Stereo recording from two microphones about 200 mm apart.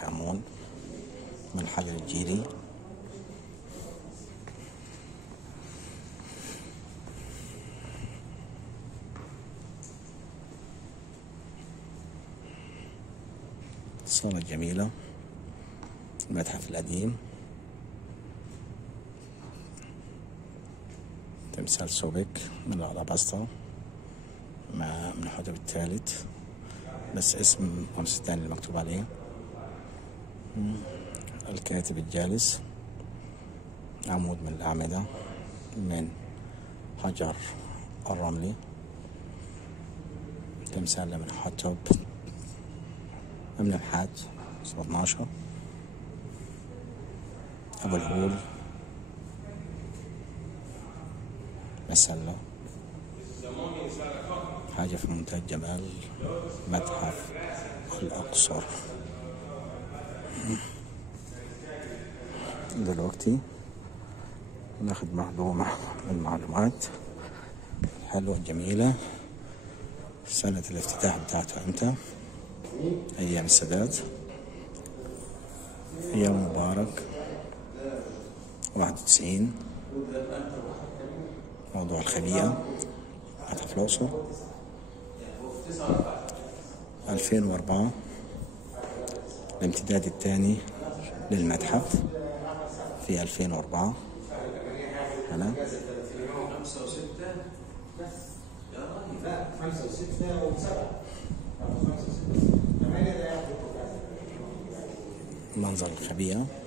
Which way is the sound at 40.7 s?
25° left (ahead or behind).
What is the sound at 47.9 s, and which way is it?
Speech, 30° left (ahead or behind).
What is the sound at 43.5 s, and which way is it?
A man's voice, 30° left (ahead or behind).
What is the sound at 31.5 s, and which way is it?
Speech, 25° left (ahead or behind).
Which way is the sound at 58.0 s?
30° left (ahead or behind).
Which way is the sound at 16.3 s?
35° left (ahead or behind).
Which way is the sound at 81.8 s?
35° left (ahead or behind).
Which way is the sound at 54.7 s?
30° left (ahead or behind).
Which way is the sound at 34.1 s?
35° left (ahead or behind).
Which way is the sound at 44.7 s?
35° left (ahead or behind).